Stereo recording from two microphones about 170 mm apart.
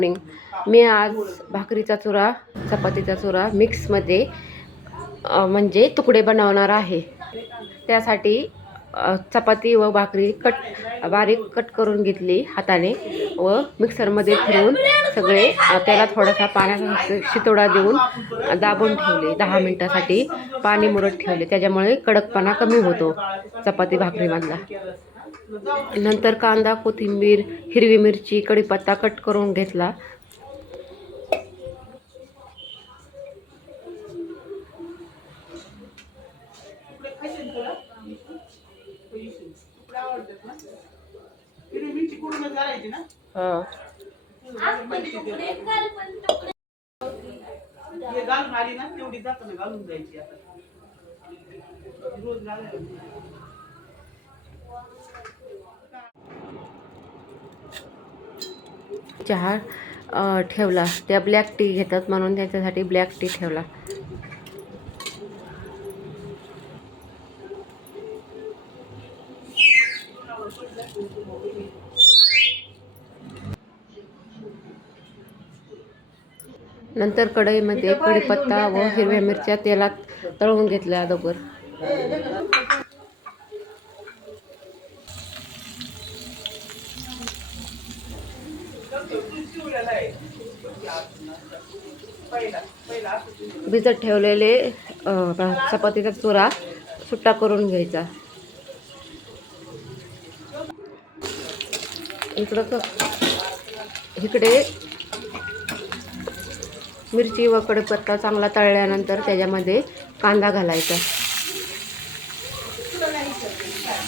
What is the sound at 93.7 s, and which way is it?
Speech, 15° left (ahead or behind).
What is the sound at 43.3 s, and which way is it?
Speech, centre (ahead or behind).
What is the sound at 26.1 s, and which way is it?
A woman's voice, 10° left (ahead or behind).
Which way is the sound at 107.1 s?
10° left (ahead or behind).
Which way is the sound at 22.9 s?
10° left (ahead or behind).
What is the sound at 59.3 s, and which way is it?
A woman's voice, 20° left (ahead or behind).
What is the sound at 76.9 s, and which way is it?
A woman's voice, 15° left (ahead or behind).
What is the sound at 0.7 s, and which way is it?
A woman's voice, 15° left (ahead or behind).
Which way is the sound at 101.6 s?
30° right (ahead or behind).